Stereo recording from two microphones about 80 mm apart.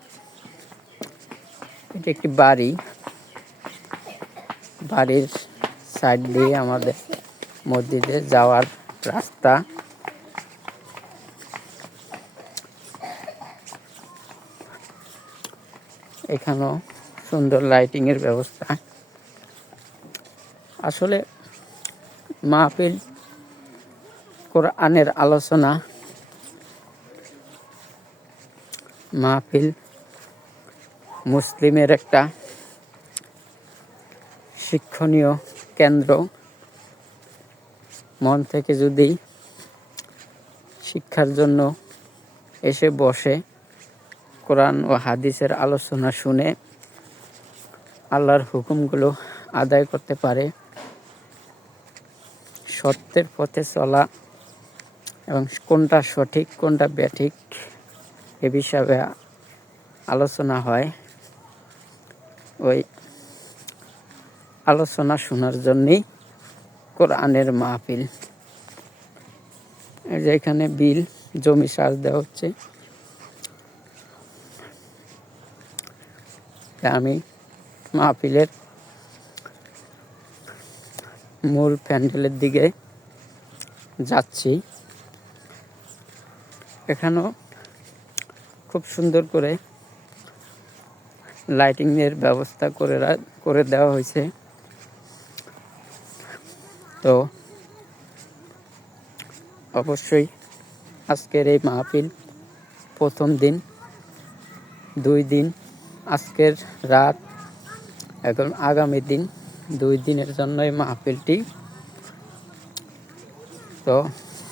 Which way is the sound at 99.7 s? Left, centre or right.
Left.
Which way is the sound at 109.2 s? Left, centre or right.
Left.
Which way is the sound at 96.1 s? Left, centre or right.
Left.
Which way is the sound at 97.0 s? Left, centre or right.
Left.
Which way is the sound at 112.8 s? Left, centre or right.
Left.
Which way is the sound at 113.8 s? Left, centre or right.
Left.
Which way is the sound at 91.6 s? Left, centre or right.
Left.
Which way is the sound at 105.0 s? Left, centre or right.
Left.